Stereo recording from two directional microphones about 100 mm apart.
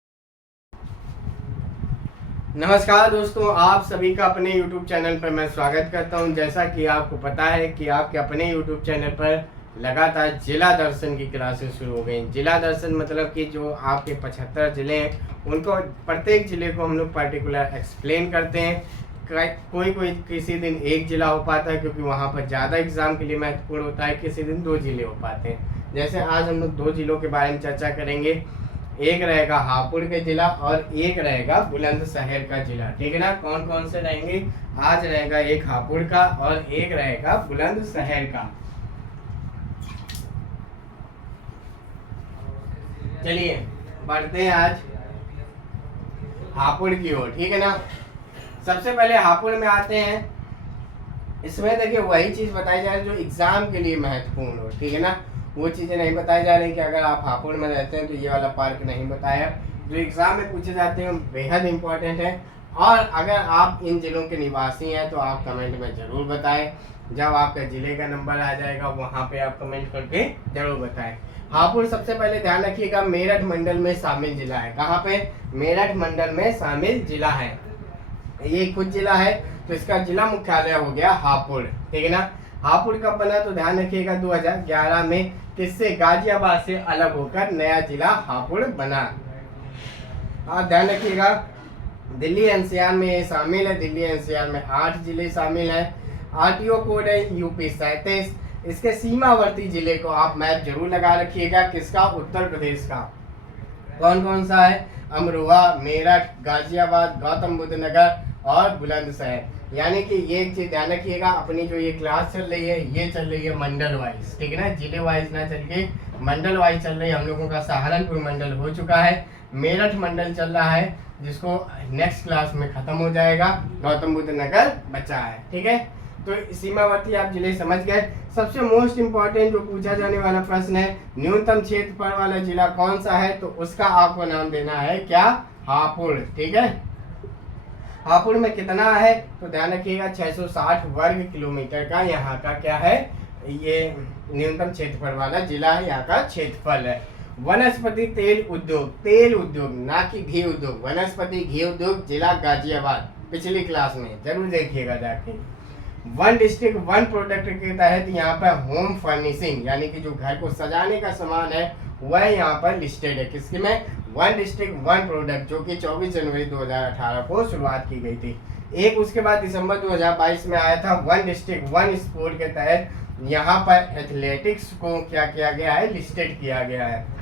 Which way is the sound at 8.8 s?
25° left (ahead or behind).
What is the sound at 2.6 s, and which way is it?
Speech, 10° left (ahead or behind).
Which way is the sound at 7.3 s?
5° left (ahead or behind).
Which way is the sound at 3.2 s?
30° left (ahead or behind).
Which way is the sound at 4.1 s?
15° left (ahead or behind).